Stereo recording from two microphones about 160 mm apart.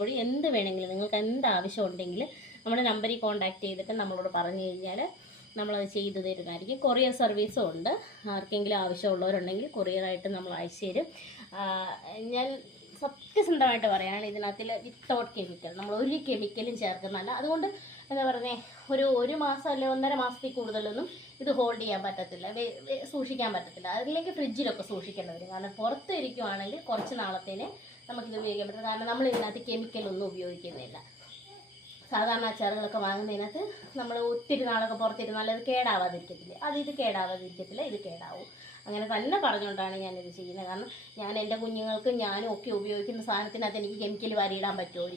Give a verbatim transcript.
എന്ത് വേണമെങ്കിലും നിങ്ങൾക്ക് എന്ത് ആവശ്യം ഉണ്ടെങ്കിൽ നമ്മുടെ നമ്പറിൽ കോൺടാക്റ്റ് ചെയ്തിട്ട് നമ്മളോട് പറഞ്ഞു കഴിഞ്ഞാൽ നമ്മളത് ചെയ്തു തരുന്നതായിരിക്കും. കൊറിയർ സർവീസും ഉണ്ട്. ആർക്കെങ്കിലും ആവശ്യമുള്ളവരുണ്ടെങ്കിൽ കൊറിയറായിട്ട് നമ്മൾ അയച്ചു തരും. ഞാൻ സത്യസന്ധമായിട്ട് പറയുകയാണ്, ഇതിനകത്തിൽ വിത്തൗട്ട് കെമിക്കൽ, നമ്മൾ ഒരു കെമിക്കലും ചേർക്കുന്നതല്ല. അതുകൊണ്ട് എന്താ പറയുന്നത്, ഒരു ഒരു മാസം അല്ലെങ്കിൽ ഒന്നര മാസത്തിൽ കൂടുതലൊന്നും ഇത് ഹോൾഡ് ചെയ്യാൻ പറ്റത്തില്ല, സൂക്ഷിക്കാൻ പറ്റത്തില്ല. അതില്ലെങ്കിൽ ഫ്രിഡ്ജിലൊക്കെ സൂക്ഷിക്കേണ്ടി വരും. കാരണം പുറത്ത് ഇരിക്കുവാണെങ്കിൽ കുറച്ച് നാളത്തേനെ നമുക്കിത് ഉപയോഗിക്കാൻ പറ്റും. കാരണം നമ്മൾ ഇതിനകത്ത് കെമിക്കലൊന്നും ഉപയോഗിക്കുന്നില്ല. സാധാരണ അച്ചാറുകളൊക്കെ വാങ്ങുന്നതിനകത്ത് നമ്മൾ ഒത്തിരി നാളൊക്കെ പുറത്തിരുന്നാൽ അത് കേടാവാതിരിക്കത്തില്ല. അത് ഇത് കേടാവാതിരിക്കത്തില്ല, ഇത് കേടാവും. അങ്ങനെ തന്നെ പറഞ്ഞുകൊണ്ടാണ് ഞാനിത് ചെയ്യുന്നത്. കാരണം ഞാൻ എൻ്റെ കുഞ്ഞുങ്ങൾക്ക് ഞാനും ഒക്കെ ഉപയോഗിക്കുന്ന സാധനത്തിനകത്ത് എനിക്ക് കെമിക്കൽ വാരിയിടാൻ പറ്റുമോ?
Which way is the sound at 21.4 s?
10° left (ahead or behind).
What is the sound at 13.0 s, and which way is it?
A woman's voice, 50° left (ahead or behind).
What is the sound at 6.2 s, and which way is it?
A woman's voice, 65° left (ahead or behind).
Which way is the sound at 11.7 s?
35° left (ahead or behind).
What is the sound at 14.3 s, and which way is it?
Speech, 35° left (ahead or behind).